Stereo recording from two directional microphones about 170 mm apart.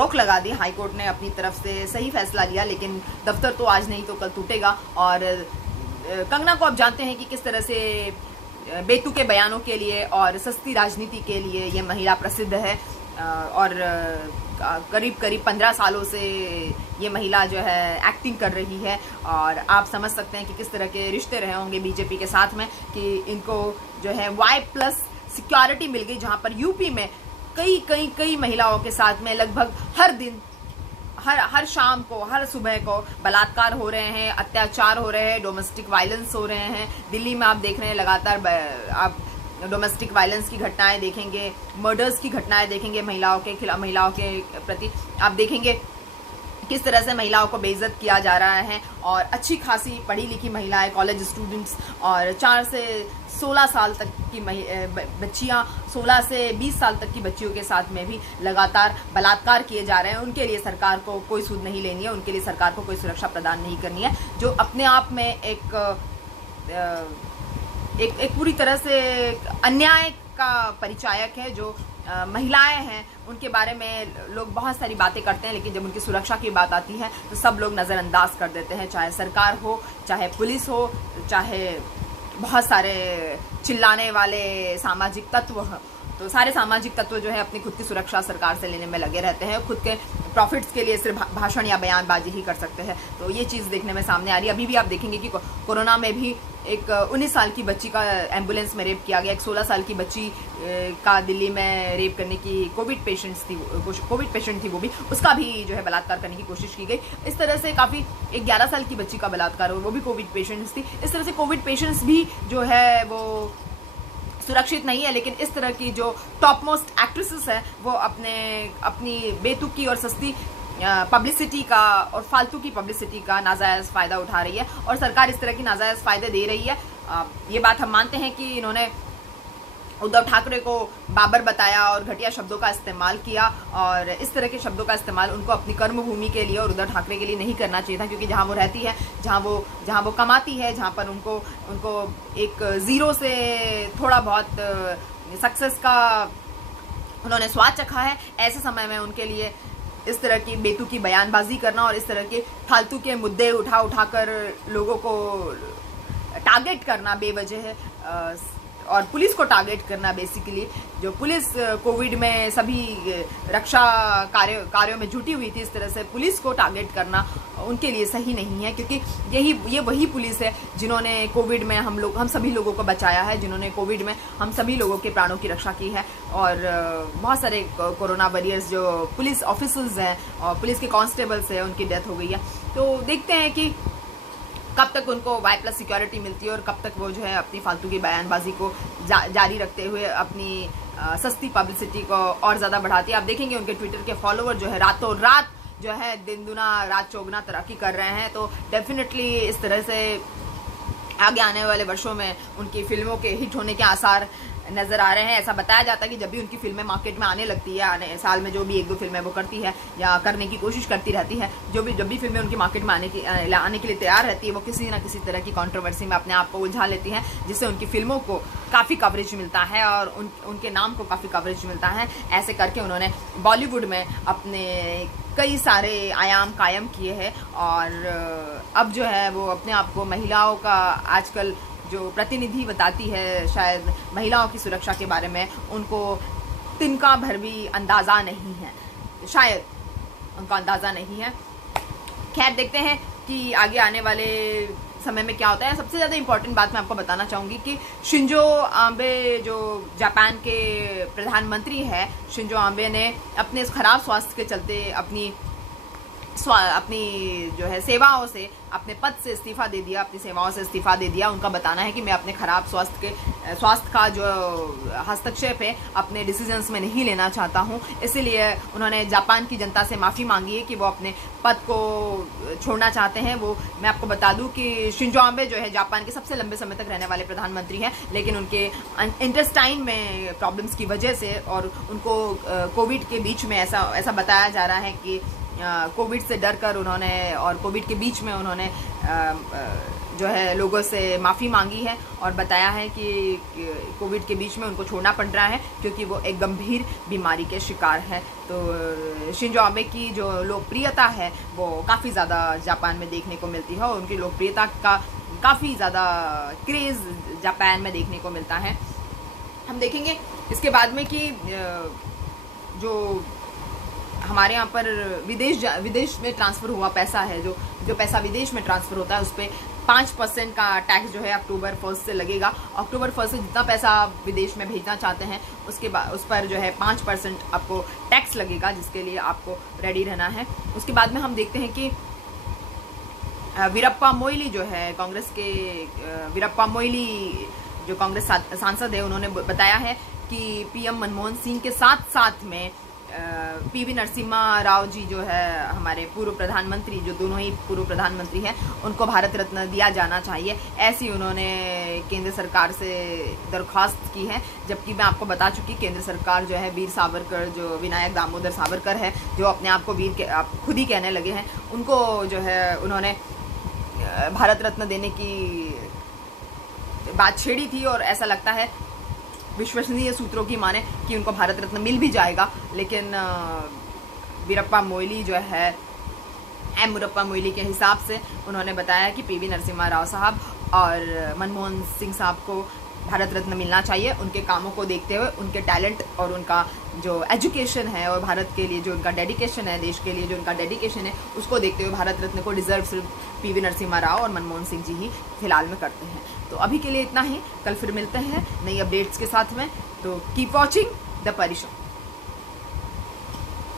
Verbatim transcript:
रोक लगा दी। High court ने अपनी तरफ से सही फैसला लिया, लेकिन दफ्तर तो आज नहीं तो कल टूटेगा। और कंगना को आप जानते हैं कि किस तरह से बेतुके बयानों के लिए और सस्ती राजनीति के लिए ये महिला प्रसिद्ध है। और करीब करीब पंद्रह सालों से ये महिला जो है एक्टिंग कर रही है। और आप समझ सकते हैं कि किस तरह के रिश्ते रहे होंगे बीजेपी के साथ में, कि इनको जो है वाई प्लस सिक्योरिटी मिल गई, जहां पर यूपी में कई कई कई महिलाओं के साथ में लगभग हर दिन, हर हर शाम को, हर सुबह को बलात्कार हो रहे हैं, अत्याचार हो रहे हैं, डोमेस्टिक वायलेंस हो रहे हैं। दिल्ली में आप देख रहे हैं लगातार आप डोमेस्टिक वायलेंस की घटनाएं देखेंगे, मर्डर्स की घटनाएं देखेंगे महिलाओं के खिलाफ, महिलाओं के प्रति आप देखेंगे किस तरह से महिलाओं को बेइज्जत किया जा रहा है। और अच्छी खासी पढ़ी लिखी महिलाएं, कॉलेज स्टूडेंट्स और चार से सोलह साल तक की बच्चियां, सोलह से बीस साल तक की बच्चियों के साथ में भी लगातार बलात्कार किए जा रहे हैं। उनके लिए सरकार को कोई सूद नहीं लेनी है, उनके लिए सरकार को कोई सुरक्षा प्रदान नहीं करनी है, जो अपने आप में एक एक, एक पूरी तरह से अन्याय का परिचायक है। जो आ, महिलाएं हैं उनके बारे में लोग बहुत सारी बातें करते हैं, लेकिन जब उनकी सुरक्षा की बात आती है तो सब लोग नज़रअंदाज कर देते हैं, चाहे सरकार हो, चाहे पुलिस हो, चाहे बहुत सारे चिल्लाने वाले सामाजिक तत्व हैं। तो सारे सामाजिक तत्व जो है अपनी खुद की सुरक्षा सरकार से लेने में लगे रहते हैं, खुद के प्रॉफिट्स के लिए सिर्फ भाषण या बयानबाजी ही कर सकते हैं। तो ये चीज़ देखने में सामने आ रही है। अभी भी आप देखेंगे कि कोरोना में भी एक उन्नीस साल की बच्ची का एम्बुलेंस में रेप किया गया, एक सोलह साल की बच्ची का दिल्ली में रेप करने की, कोविड पेशेंट्स थी कोविड पेशेंट थी वो भी, उसका भी जो है बलात्कार करने की कोशिश की गई। इस तरह से काफ़ी, एक ग्यारह साल की बच्ची का बलात्कार हो, वो भी कोविड पेशेंट्स थी। इस तरह से कोविड पेशेंट्स भी जो है वो सुरक्षित नहीं है, लेकिन इस तरह की जो टॉप मोस्ट एक्ट्रेसेस है वो अपने अपनी बेतुकी और सस्ती पब्लिसिटी का और फालतू की पब्लिसिटी का नाजायज़ फ़ायदा उठा रही है। और सरकार इस तरह की नाजायज़ फ़ायदे दे रही है। ये बात हम मानते हैं कि इन्होंने उद्धव ठाकरे को बाबर बताया और घटिया शब्दों का इस्तेमाल किया, और इस तरह के शब्दों का इस्तेमाल उनको अपनी कर्मभूमि के लिए और उद्धव ठाकरे के लिए नहीं करना चाहिए था, क्योंकि जहां वो रहती है, जहां वो जहां वो कमाती है, जहां पर उनको उनको एक ज़ीरो से थोड़ा बहुत सक्सेस का उन्होंने स्वाद चखा है, ऐसे समय में उनके लिए इस तरह की बेतुकी बयानबाजी करना और इस तरह के फालतू के मुद्दे उठा उठा कर लोगों को टारगेट करना बेवजह है, और पुलिस को टारगेट करना, बेसिकली जो पुलिस कोविड में सभी रक्षा कार्य कार्यों में जुटी हुई थी, इस तरह से पुलिस को टारगेट करना उनके लिए सही नहीं है, क्योंकि यही ये वही पुलिस है जिन्होंने कोविड में हम लोग हम सभी लोगों को बचाया है, जिन्होंने कोविड में हम सभी लोगों के प्राणों की रक्षा की है। और बहुत सारे कोरोना वॉरियर्स जो पुलिस ऑफिसर्स हैं और पुलिस के कांस्टेबल्स हैं, उनकी डेथ हो गई है। तो देखते हैं कि कब तक उनको वाई प्लस सिक्योरिटी मिलती है और कब तक वो जो है अपनी फालतू की बयानबाजी को जा, जारी रखते हुए अपनी आ, सस्ती पब्लिसिटी को और ज़्यादा बढ़ाती है। आप देखेंगे उनके ट्विटर के फॉलोअर जो है रातों रात जो है दिन दुना रात चौगुना तरक्की कर रहे हैं। तो डेफिनेटली इस तरह से आगे आने वाले वर्षों में की फिल्मों के हिट होने के आसार नजर आ रहे हैं। ऐसा बताया जाता है कि जब भी उनकी फिल्में मार्केट में आने लगती है, आने साल में जो भी एक दो फिल्में वो करती है या करने की कोशिश करती रहती है, जो भी जब भी फिल्में उनकी मार्केट में आने की आने के लिए तैयार रहती है, वो किसी ना किसी तरह की कंट्रोवर्सी में अपने आप को उलझा लेती हैं, जिससे उनकी फिल्मों को काफ़ी कवरेज मिलता है और उन, उनके नाम को काफ़ी कवरेज मिलता है। ऐसे करके उन्होंने बॉलीवुड में अपने कई सारे आयाम कायम किए हैं और अब जो है वो अपने आप को महिलाओं का आजकल जो प्रतिनिधि बताती है, शायद महिलाओं की सुरक्षा के बारे में उनको तिनका भर भी अंदाज़ा नहीं है, शायद उनका अंदाज़ा नहीं है। खैर देखते हैं कि आगे आने वाले समय में क्या होता है। सबसे ज़्यादा इम्पोर्टेंट बात मैं आपको बताना चाहूँगी कि शिंजो आबे जो जापान के प्रधानमंत्री हैं, शिंजो आबे ने अपने इस खराब स्वास्थ्य के चलते अपनी अपनी जो है सेवाओं से, अपने पद से इस्तीफ़ा दे दिया, अपनी सेवाओं से इस्तीफ़ा दे दिया। उनका बताना है कि मैं अपने ख़राब स्वास्थ्य के स्वास्थ्य का जो हस्तक्षेप है अपने डिसीजंस में नहीं लेना चाहता हूं। इसीलिए उन्होंने जापान की जनता से माफ़ी मांगी है कि वो अपने पद को छोड़ना चाहते हैं। वो मैं आपको बता दूं कि शिंजो आबे जो है जापान के सबसे लंबे समय तक रहने वाले प्रधानमंत्री हैं, लेकिन उनके इंटेस्टाइन में प्रॉब्लम्स की वजह से और उनको कोविड के बीच में ऐसा ऐसा बताया जा रहा है कि कोविड से डर कर उन्होंने और कोविड के बीच में उन्होंने जो है लोगों से माफ़ी मांगी है और बताया है कि कोविड के बीच में उनको छोड़ना पड़ रहा है क्योंकि वो एक गंभीर बीमारी के शिकार है। तो शिंजो आबे की जो लोकप्रियता है वो काफ़ी ज़्यादा जापान में देखने को मिलती है और उनकी लोकप्रियता का काफ़ी ज़्यादा क्रेज़ जापान में देखने को मिलता है। हम देखेंगे इसके बाद में कि जो हमारे यहाँ पर विदेश विदेश में ट्रांसफ़र हुआ पैसा है, जो जो पैसा विदेश में ट्रांसफ़र होता है उस पर पाँच परसेंट का टैक्स जो है अक्टूबर फर्स्ट से लगेगा। अक्टूबर फर्स्ट से जितना पैसा आप विदेश में भेजना चाहते हैं उसके बाद उस पर जो है पाँच परसेंट आपको टैक्स लगेगा, जिसके लिए आपको रेडी रहना है। उसके बाद में हम देखते हैं कि वीरप्पा मोइली जो है कांग्रेस के वीरप्पा मोइली जो कांग्रेस सांसद है, उन्होंने बताया है कि पीएम मनमोहन सिंह के साथ साथ में पीवी नरसिम्हा राव जी जो है हमारे पूर्व प्रधानमंत्री, जो दोनों ही पूर्व प्रधानमंत्री हैं, उनको भारत रत्न दिया जाना चाहिए, ऐसी उन्होंने केंद्र सरकार से दरख्वास्त की है। जबकि मैं आपको बता चुकी केंद्र सरकार जो है वीर सावरकर, जो विनायक दामोदर सावरकर है, जो अपने आप को वीर के आप खुद ही कहने लगे हैं, उनको जो है उन्होंने भारत रत्न देने की बात छेड़ी थी और ऐसा लगता है विश्वसनीय सूत्रों की माने कि उनको भारत रत्न मिल भी जाएगा। लेकिन वीरप्पा मोइली जो है एम वीरप्पा मोइली के हिसाब से उन्होंने बताया कि पीवी नरसिम्हा राव साहब और मनमोहन सिंह साहब को भारत रत्न मिलना चाहिए, उनके कामों को देखते हुए, उनके टैलेंट और उनका जो एजुकेशन है और भारत के लिए जो उनका डेडिकेशन है, देश के लिए जो उनका डेडिकेशन है, उसको देखते हुए भारत रत्न को डिज़र्व सिर्फ पीवी नरसिम्हा राव और मनमोहन सिंह जी ही फिलहाल में करते हैं। तो अभी के लिए इतना ही, कल फिर मिलते हैं नई अपडेट्स के साथ में। तो कीप वॉचिंग द परी शो।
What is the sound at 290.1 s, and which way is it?
Speech, 15° left (ahead or behind).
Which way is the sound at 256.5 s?
15° left (ahead or behind).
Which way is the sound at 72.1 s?
15° left (ahead or behind).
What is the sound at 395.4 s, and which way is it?
Speech, 15° left (ahead or behind).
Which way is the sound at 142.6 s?
15° left (ahead or behind).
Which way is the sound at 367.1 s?
15° left (ahead or behind).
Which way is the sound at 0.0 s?
10° left (ahead or behind).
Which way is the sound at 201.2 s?
15° left (ahead or behind).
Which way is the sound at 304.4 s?
15° left (ahead or behind).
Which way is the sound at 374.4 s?
15° left (ahead or behind).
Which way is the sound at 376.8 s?
15° left (ahead or behind).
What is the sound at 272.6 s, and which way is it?
A woman's voice, 15° left (ahead or behind).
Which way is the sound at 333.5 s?
15° left (ahead or behind).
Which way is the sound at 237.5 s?
15° left (ahead or behind).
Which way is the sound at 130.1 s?
15° left (ahead or behind).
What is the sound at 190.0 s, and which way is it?
Speech, 15° left (ahead or behind).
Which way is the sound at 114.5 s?
15° left (ahead or behind).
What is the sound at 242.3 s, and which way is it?
A woman's voice, 15° left (ahead or behind).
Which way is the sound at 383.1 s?
15° left (ahead or behind).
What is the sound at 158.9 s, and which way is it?
Speech, 10° left (ahead or behind).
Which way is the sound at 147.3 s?
15° left (ahead or behind).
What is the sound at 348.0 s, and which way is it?
A woman's voice, 15° left (ahead or behind).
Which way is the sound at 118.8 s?
15° left (ahead or behind).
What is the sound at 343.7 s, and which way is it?
A woman's voice, 15° left (ahead or behind).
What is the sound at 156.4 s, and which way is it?
Speech, 10° left (ahead or behind).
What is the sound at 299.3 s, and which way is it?
Speech, 15° left (ahead or behind).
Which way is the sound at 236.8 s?
15° left (ahead or behind).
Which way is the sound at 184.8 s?
15° left (ahead or behind).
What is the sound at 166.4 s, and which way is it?
Speech, 15° left (ahead or behind).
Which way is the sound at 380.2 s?
15° left (ahead or behind).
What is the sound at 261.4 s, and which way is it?
A woman's voice, 15° left (ahead or behind).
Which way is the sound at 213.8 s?
15° left (ahead or behind).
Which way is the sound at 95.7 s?
15° left (ahead or behind).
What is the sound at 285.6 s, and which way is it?
Speech, 15° left (ahead or behind).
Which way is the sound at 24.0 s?
15° left (ahead or behind).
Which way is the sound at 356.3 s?
15° left (ahead or behind).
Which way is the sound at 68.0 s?
15° left (ahead or behind).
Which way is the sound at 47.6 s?
15° left (ahead or behind).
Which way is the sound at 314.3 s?
15° left (ahead or behind).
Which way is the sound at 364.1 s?
15° left (ahead or behind).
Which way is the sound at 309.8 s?
15° left (ahead or behind).